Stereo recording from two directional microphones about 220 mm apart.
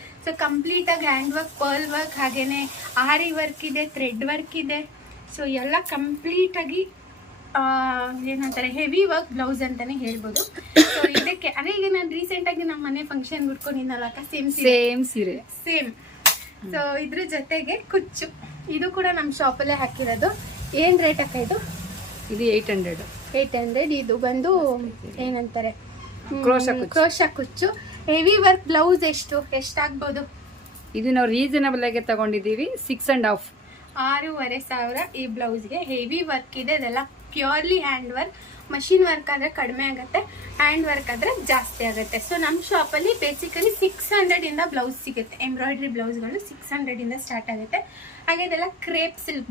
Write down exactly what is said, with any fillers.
So ಕಂಪ್ಲೀಟಾಗಿ hand work, pearl work, ಹಾಗೆಯೇ ಆರಿ work ಇದೆ, ಥ್ರೆಡ್ ವರ್ಕ್ ಇದೆ. ಸೊ ಎಲ್ಲ ಕಂಪ್ಲೀಟಾಗಿ ಏನಂತಾರೆ ಹೆವಿ ವರ್ಕ್ ಬ್ಲೌಸ್ ಅಂತಲೇ ಹೇಳ್ಬೋದು. ಸೊ ಇದಕ್ಕೆ ಅದೇ ಈಗ ನಾನು ರೀಸೆಂಟಾಗಿ ನಮ್ಮ ಮನೆ ಫಂಕ್ಷನ್ ಉಟ್ಕೊಂಡಿದ್ದಲ್ಲ ಅಕ್ಕ, ಸೇಮ್ ಸೇಮ್ ಸೀರೆ ಸೇಮ್. ಸೊ ಇದ್ರ ಜೊತೆಗೆ ಕುಚ್ಚು, ಇದು ಕೂಡ ನಮ್ಮ ಶಾಪಲ್ಲೇ ಹಾಕಿರೋದು. ಏನು ರೇಟ್ ಅಕ್ಕ ಇದು? ಇದು ಏಯ್ಟ್ ಹಂಡ್ರೆಡ್ ಏಯ್ಟ್ ಹಂಡ್ರೆಡ್ ಇದು ಬಂದು ಏನಂತಾರೆ ಕ್ರೋಶ ಕುಚ್ಚು. ಹೆವಿ ವರ್ಕ್ ಬ್ಲೌಸ್ ಎಷ್ಟು ಎಷ್ಟಾಗ್ಬೋದು? ಇದು ನಾವು ರೀಸನಬಲ್ ಆಗಿ ತಗೊಂಡಿದ್ದೀವಿ, ಸಿಕ್ಸ್ ಅಂಡ್ ಹಾಫ್ ಆರೂವರೆ ಸಾವಿರ ಈ ಬ್ಲೌಸ್ಗೆ. ಹೆವಿ ವರ್ಕ್ ಇದೆ, ಅದೆಲ್ಲ purely hand work. Machine work ಆದರೆ ಕಡಿಮೆ ಆಗುತ್ತೆ, ಹ್ಯಾಂಡ್ ವರ್ಕ್ ಆದರೆ ಜಾಸ್ತಿ ಆಗುತ್ತೆ. ಸೊ ನಮ್ಮ ಶಾಪಲ್ಲಿ ಬೇಸಿಕಲಿ ಸಿಕ್ಸ್ ಹಂಡ್ರೆಡಿಂದ ಬ್ಲೌಸ್ ಸಿಗುತ್ತೆ. ಎಂಬ್ರಾಯ್ಡ್ರಿ ಬ್ಲೌಸ್ಗಳು ಸಿಕ್ಸ್ ಹಂಡ್ರೆಡಿಂದ ಸ್ಟಾರ್ಟ್ ಆಗುತ್ತೆ. ಹಾಗೆ ಇದೆಲ್ಲ ಕ್ರೇಪ್ ಸಿಲ್ಕ್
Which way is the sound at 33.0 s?
Centre (ahead or behind).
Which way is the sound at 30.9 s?
Centre (ahead or behind).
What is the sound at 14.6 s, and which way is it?
A woman's voice, 5° right (ahead or behind).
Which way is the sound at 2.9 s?
10° right (ahead or behind).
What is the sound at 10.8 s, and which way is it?
Speech, centre (ahead or behind).